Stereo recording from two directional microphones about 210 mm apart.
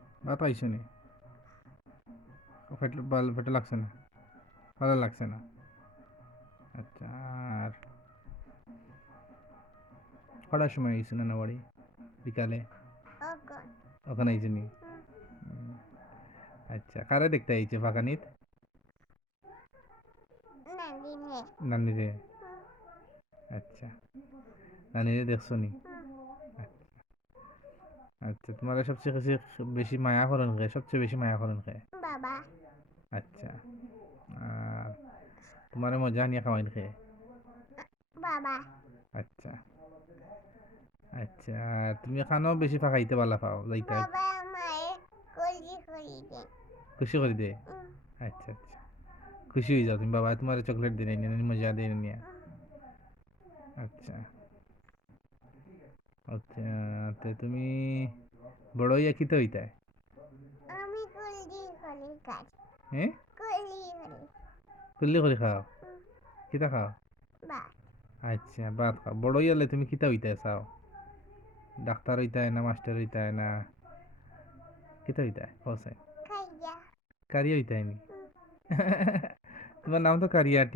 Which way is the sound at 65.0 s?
35° left (ahead or behind).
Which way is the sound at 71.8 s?
35° left (ahead or behind).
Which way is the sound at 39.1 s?
30° left (ahead or behind).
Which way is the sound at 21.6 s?
30° left (ahead or behind).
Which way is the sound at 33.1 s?
30° left (ahead or behind).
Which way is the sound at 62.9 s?
40° left (ahead or behind).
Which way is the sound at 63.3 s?
15° left (ahead or behind).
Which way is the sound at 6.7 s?
35° left (ahead or behind).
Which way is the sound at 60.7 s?
15° left (ahead or behind).